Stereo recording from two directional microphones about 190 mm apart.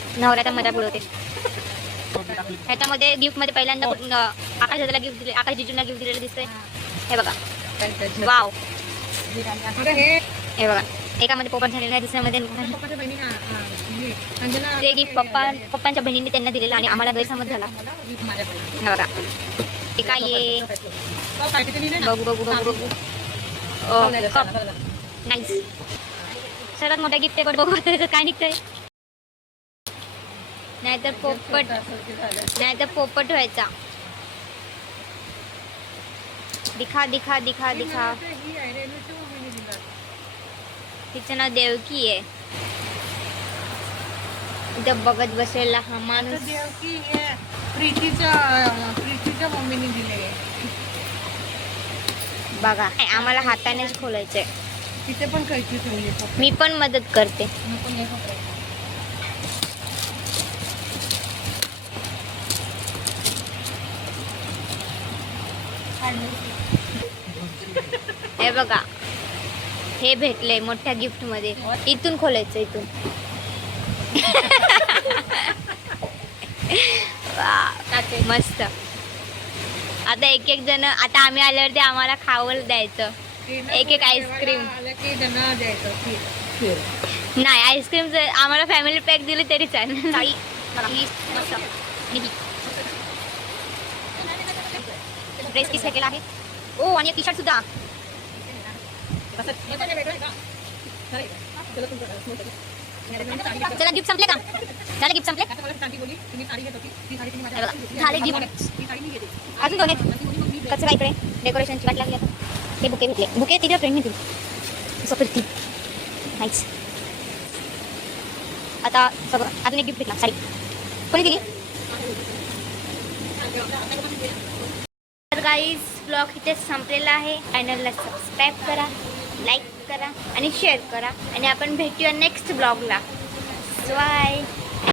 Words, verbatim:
नवऱ्याचा मजा पुढवते. ह्याच्यामध्ये गिफ्ट मध्ये पहिल्यांदा आकाश दादाला गिफ्ट दिले, आकाश जिजूंना गिफ्ट दिलेलं दिसतंय. हे बघा, वाव. हे बघा, एकामध्ये पोपट झालेला आहे, दुसऱ्यामध्ये ते गिफ्ट पप्पा पप्पांच्या बहिणींनी त्यांना दिलेलं आणि आम्हाला गैरसमज झाला. हे बघा, ते काय आहे बघू बघू बघू बघू कप. नाईस. सर्वात मोठा गिफ्ट आहे, पण बघू त्याचं काय निघतंय. नाहीतर पोपट नाहीतर पोपट व्हायचा. दिखा दिखा दिखा दिखा. तिचं नाव देवकी आहे. इथं बघत बसलेला हा माणूस देवकी आहे. प्रीतीच्या प्रीतीच्या मम्मीने दिले बघा. आम्हाला हातानेच खोलायचंय. तिथे पण कैची ठेवली. मी पण मदत करते. हे बघा, हे भेटले मोठ्या गिफ्ट मध्ये. इथून खोलायचं, इथून. मस्त. आता एक एक जण, आता आम्ही आल्यावरती आम्हाला खावलं द्यायचं. एक एक आईस्क्रीम नाही, आईस्क्रीम आम्हाला फॅमिली पॅक दिली तरी चालेल. ड्रेस पीस भेटलेला आहे. ओ, आणि एक टी शर्ट सुद्धा. चला गिफ्ट संपले का? झाले गिफ्ट संपले. झाले गिफ्ट. अजून दोन आहेत. कचरा इकडे डेकोरेशनची वाट लागली. आता हे बुके भेटले. बुके तिच्या फ्रेंडने दिली. सफरती. नाईस. आता सगळं अजून एक गिफ्ट भेटला. साडी कोणी दिली? तर गाईज, ब्लॉग इथे संपलेला आहे. चॅनलला सबस्क्राईब करा, लाईक करा आणि शेअर करा. आणि आपण भेटूया नेक्स्ट ब्लॉगला. बाय.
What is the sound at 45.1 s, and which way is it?
Speech, 35° left (ahead or behind).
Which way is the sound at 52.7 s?
20° left (ahead or behind).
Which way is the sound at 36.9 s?
15° left (ahead or behind).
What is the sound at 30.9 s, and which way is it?
Speech, 25° left (ahead or behind).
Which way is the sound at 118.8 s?
5° left (ahead or behind).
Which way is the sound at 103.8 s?
15° left (ahead or behind).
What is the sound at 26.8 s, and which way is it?
Speech, 15° left (ahead or behind).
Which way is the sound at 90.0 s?
5° left (ahead or behind).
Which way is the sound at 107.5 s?
5° left (ahead or behind).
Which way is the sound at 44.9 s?
35° left (ahead or behind).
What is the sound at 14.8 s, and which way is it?
Speech, 10° left (ahead or behind).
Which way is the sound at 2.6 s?
10° left (ahead or behind).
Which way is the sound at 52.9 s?
5° left (ahead or behind).